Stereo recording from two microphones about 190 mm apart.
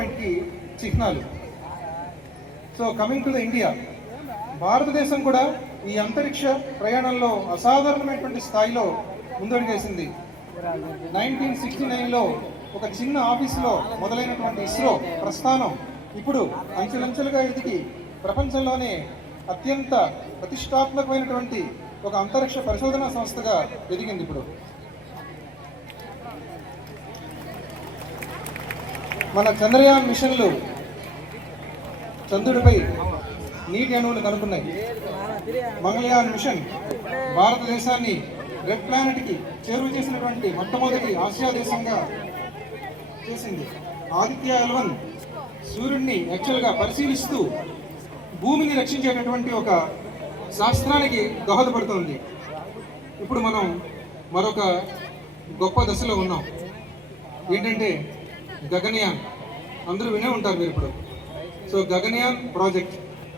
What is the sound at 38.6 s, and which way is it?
Speech, 25° left (ahead or behind).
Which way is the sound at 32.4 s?
25° left (ahead or behind).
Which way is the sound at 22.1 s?
25° left (ahead or behind).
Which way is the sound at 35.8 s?
20° left (ahead or behind).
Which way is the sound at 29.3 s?
25° left (ahead or behind).